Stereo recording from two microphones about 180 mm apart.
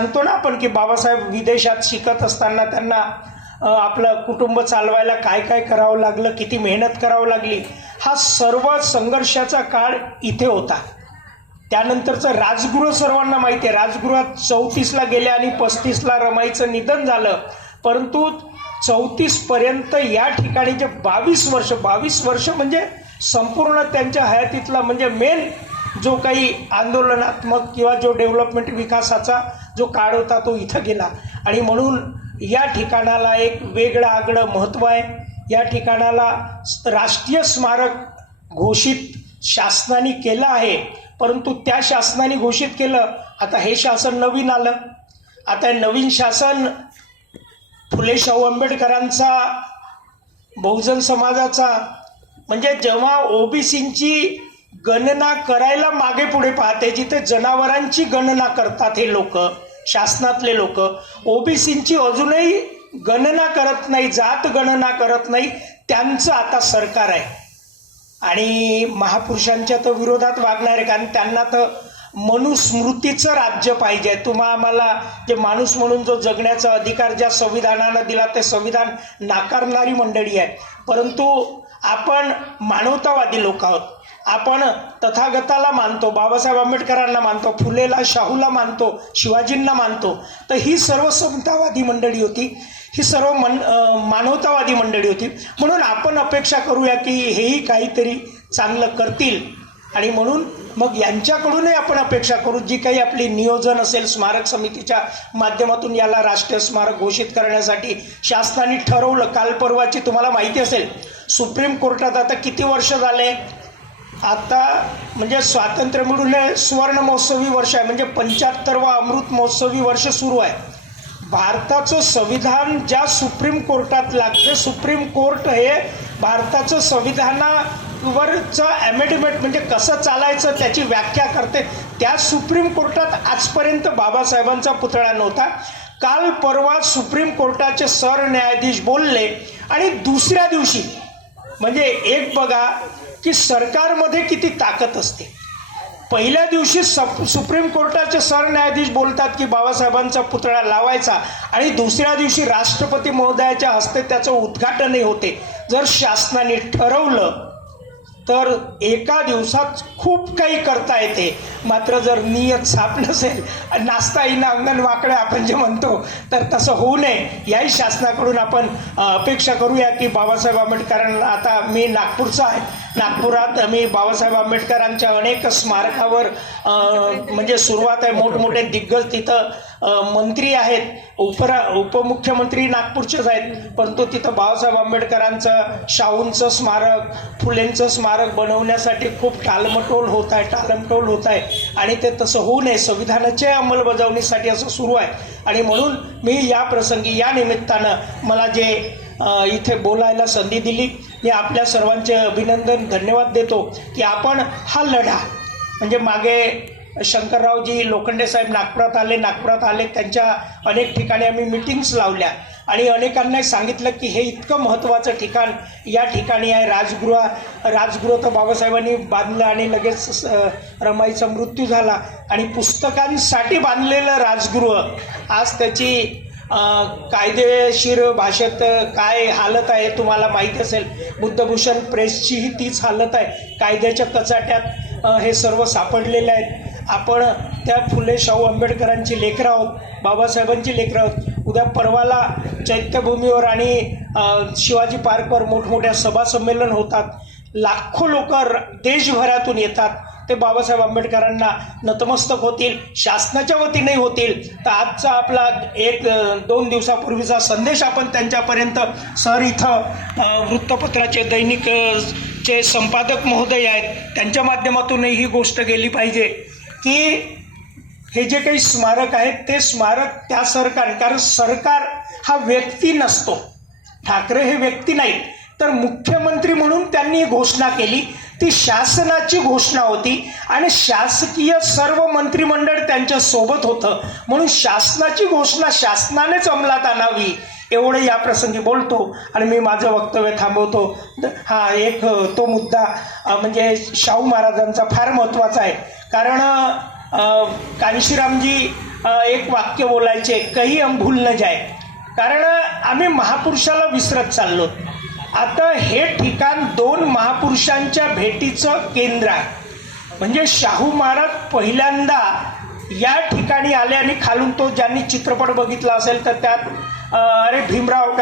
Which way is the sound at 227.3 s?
45° right (ahead or behind).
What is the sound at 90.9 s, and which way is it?
A man's voice, 45° right (ahead or behind).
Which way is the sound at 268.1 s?
55° right (ahead or behind).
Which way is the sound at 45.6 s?
45° right (ahead or behind).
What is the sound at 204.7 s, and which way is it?
A man's voice, 45° right (ahead or behind).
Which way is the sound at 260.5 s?
55° left (ahead or behind).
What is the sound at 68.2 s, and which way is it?
A man's voice, 45° right (ahead or behind).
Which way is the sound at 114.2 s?
45° right (ahead or behind).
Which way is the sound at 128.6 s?
45° right (ahead or behind).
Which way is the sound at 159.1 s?
45° right (ahead or behind).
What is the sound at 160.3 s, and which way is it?
A man's voice, 45° right (ahead or behind).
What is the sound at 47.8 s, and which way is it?
Music, 45° right (ahead or behind).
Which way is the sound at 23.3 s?
45° right (ahead or behind).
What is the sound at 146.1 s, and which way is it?
Speech, 45° right (ahead or behind).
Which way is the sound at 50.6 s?
45° right (ahead or behind).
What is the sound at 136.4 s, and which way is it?
Speech, 45° right (ahead or behind).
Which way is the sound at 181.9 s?
45° right (ahead or behind).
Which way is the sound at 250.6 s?
45° right (ahead or behind).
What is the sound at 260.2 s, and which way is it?
Speech, 70° left (ahead or behind).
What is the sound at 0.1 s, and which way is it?
A man's voice, 45° right (ahead or behind).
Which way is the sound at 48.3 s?
45° right (ahead or behind).